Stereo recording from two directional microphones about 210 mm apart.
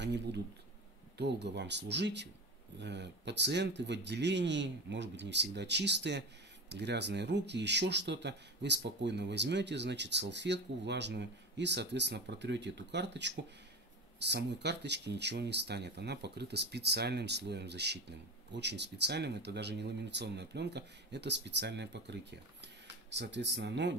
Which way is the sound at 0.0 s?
55° right (ahead or behind).